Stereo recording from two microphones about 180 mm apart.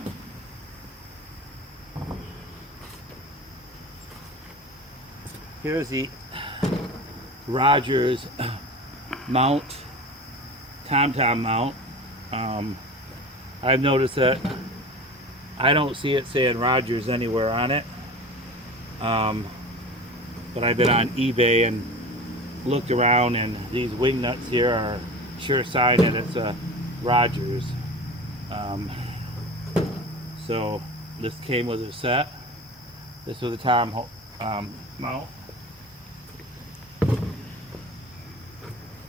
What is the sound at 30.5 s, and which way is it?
Speech, 30° right (ahead or behind).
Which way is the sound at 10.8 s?
35° right (ahead or behind).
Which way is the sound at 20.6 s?
30° right (ahead or behind).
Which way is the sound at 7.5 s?
30° right (ahead or behind).